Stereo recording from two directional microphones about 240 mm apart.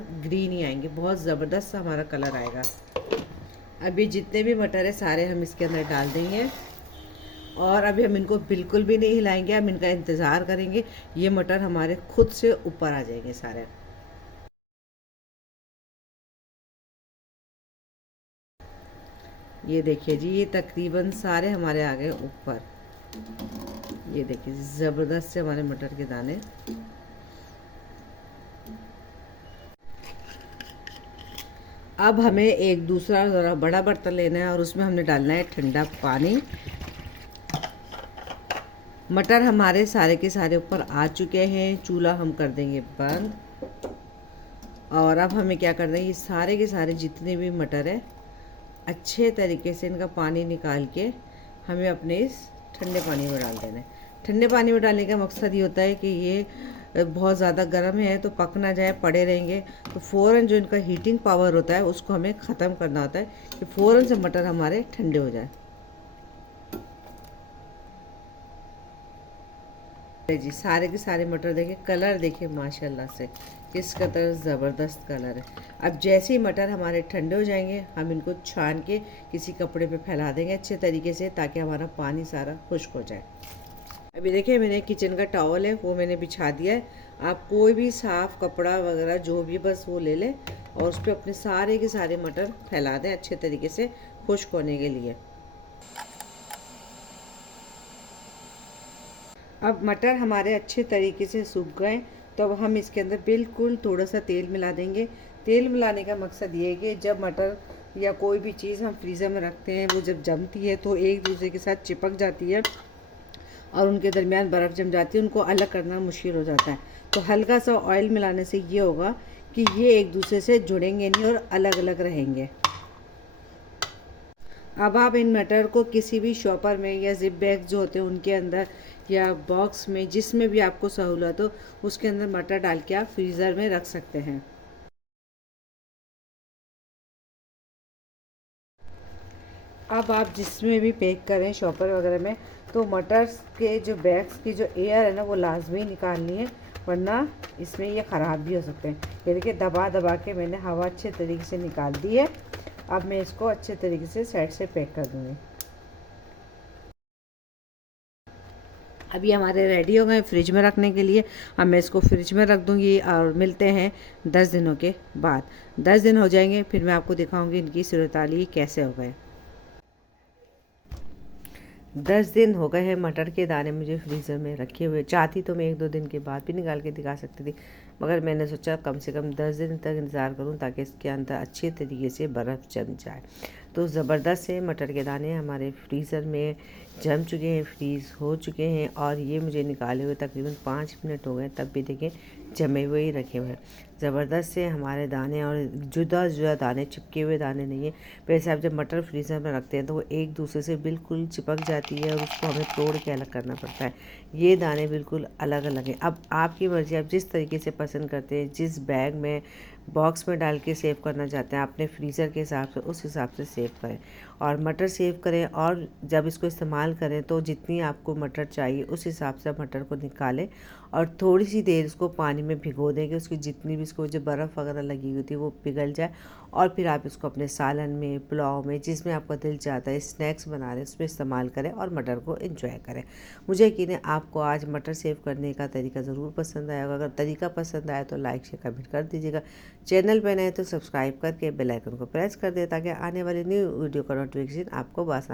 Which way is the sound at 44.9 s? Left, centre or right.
Left.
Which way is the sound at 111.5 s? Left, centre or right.
Left.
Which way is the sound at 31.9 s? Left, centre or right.
Left.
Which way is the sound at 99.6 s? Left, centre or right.
Left.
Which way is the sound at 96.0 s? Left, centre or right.
Centre.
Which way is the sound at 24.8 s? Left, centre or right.
Left.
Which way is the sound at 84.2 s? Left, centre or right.
Left.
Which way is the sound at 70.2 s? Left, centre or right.
Left.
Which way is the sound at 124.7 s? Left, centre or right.
Left.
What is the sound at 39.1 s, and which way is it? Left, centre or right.
A man's voice, left.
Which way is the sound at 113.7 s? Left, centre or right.
Left.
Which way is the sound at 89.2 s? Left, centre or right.
Left.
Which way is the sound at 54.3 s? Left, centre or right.
Left.